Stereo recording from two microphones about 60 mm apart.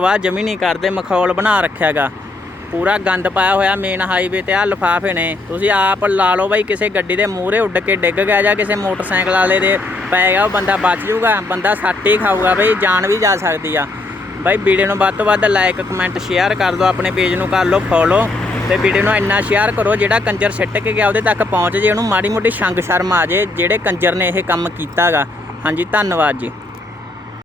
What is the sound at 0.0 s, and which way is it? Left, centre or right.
Speech, centre.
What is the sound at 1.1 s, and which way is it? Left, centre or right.
Speech, centre.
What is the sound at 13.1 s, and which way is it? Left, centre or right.
Speech, right.